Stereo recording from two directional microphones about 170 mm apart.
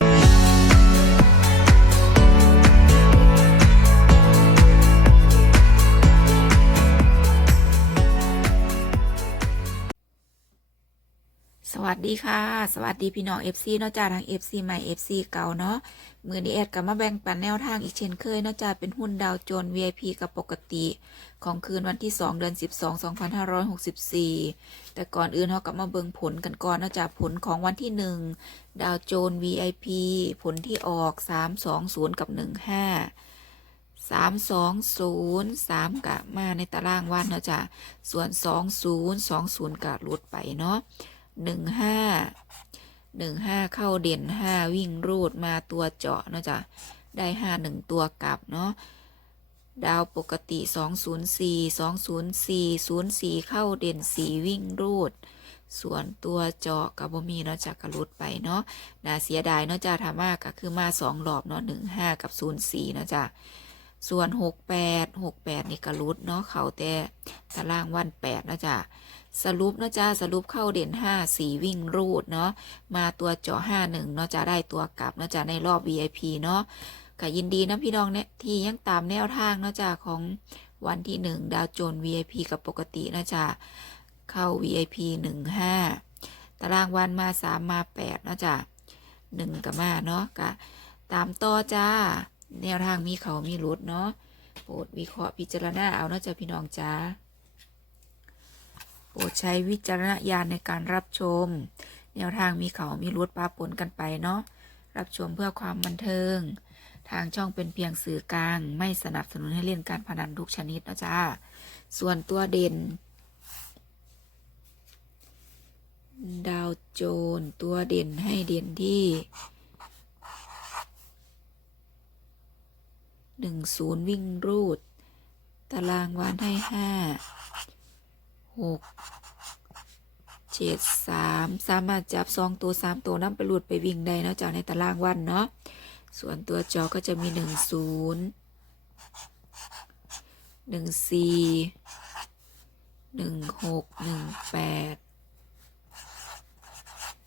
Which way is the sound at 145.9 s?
10° left (ahead or behind).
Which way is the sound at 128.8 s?
Centre (ahead or behind).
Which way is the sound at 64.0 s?
35° left (ahead or behind).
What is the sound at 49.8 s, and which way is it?
Speech, 35° left (ahead or behind).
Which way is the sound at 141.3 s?
Centre (ahead or behind).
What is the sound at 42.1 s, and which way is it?
Speech, 35° left (ahead or behind).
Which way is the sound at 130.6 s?
35° left (ahead or behind).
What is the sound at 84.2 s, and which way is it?
Speech, 30° left (ahead or behind).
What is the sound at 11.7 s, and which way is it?
A woman's voice, 5° left (ahead or behind).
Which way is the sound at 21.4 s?
25° left (ahead or behind).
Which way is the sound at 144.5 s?
35° left (ahead or behind).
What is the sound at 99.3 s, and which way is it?
A woman's voice, 15° left (ahead or behind).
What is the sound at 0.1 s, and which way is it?
Music, centre (ahead or behind).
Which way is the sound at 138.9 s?
5° left (ahead or behind).